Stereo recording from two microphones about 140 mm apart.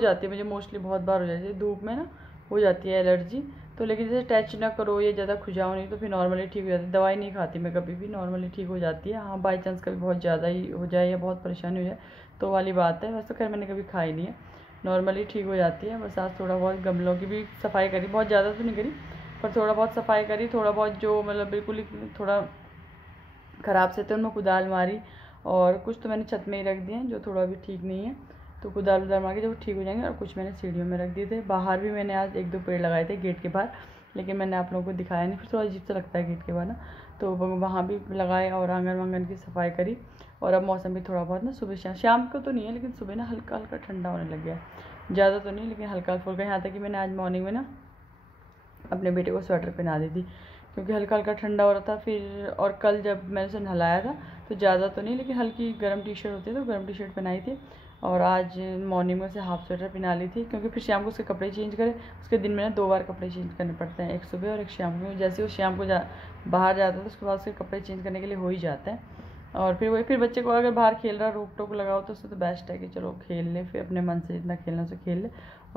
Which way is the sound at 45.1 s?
Centre (ahead or behind).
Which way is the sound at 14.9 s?
Centre (ahead or behind).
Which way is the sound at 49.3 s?
5° right (ahead or behind).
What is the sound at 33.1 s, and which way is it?
Speech, 35° right (ahead or behind).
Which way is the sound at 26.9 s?
5° left (ahead or behind).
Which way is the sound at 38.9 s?
5° right (ahead or behind).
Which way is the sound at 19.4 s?
Centre (ahead or behind).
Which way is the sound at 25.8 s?
5° left (ahead or behind).